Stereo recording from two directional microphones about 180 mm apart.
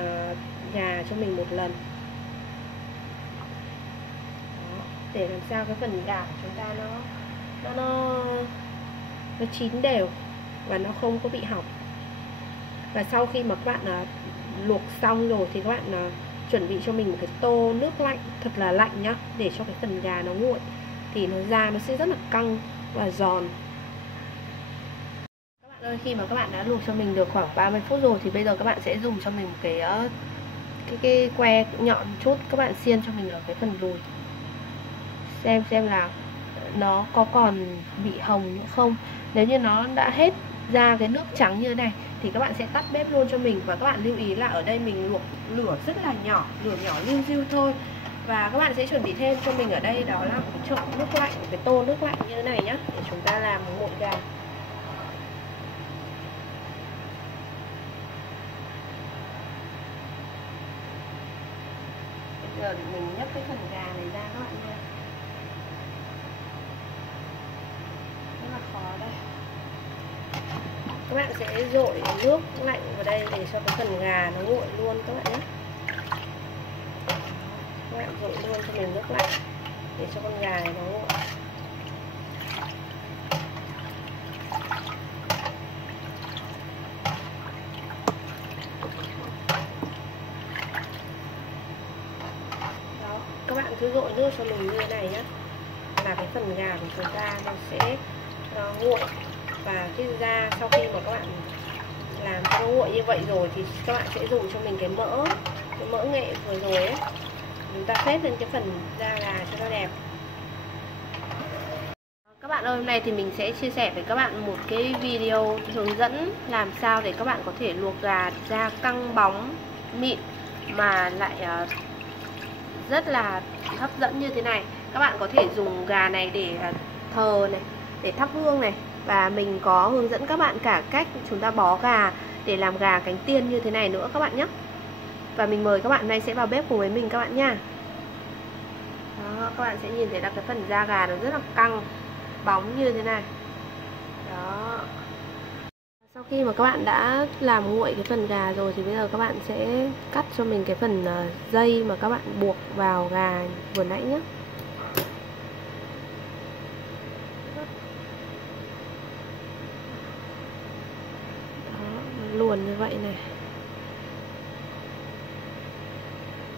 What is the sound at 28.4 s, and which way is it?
A woman's voice, 55° left (ahead or behind).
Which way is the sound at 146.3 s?
20° right (ahead or behind).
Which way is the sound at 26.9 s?
45° left (ahead or behind).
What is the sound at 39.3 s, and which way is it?
A woman's voice, 55° left (ahead or behind).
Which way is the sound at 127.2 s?
25° right (ahead or behind).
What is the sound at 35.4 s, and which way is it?
A woman's voice, 55° left (ahead or behind).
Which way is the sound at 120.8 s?
5° right (ahead or behind).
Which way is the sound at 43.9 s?
50° left (ahead or behind).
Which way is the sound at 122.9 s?
5° right (ahead or behind).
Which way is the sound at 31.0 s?
60° left (ahead or behind).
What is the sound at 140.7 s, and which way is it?
A woman's voice, 5° right (ahead or behind).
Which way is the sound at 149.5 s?
20° right (ahead or behind).